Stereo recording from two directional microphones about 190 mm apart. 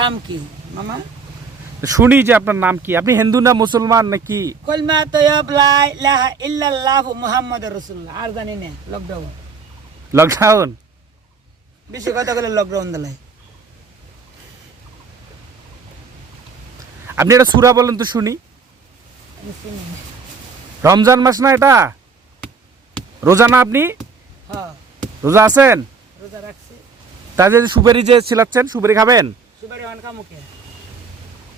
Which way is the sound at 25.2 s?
15° right (ahead or behind).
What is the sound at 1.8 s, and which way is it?
Speech, 15° right (ahead or behind).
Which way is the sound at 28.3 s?
15° right (ahead or behind).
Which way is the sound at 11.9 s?
20° right (ahead or behind).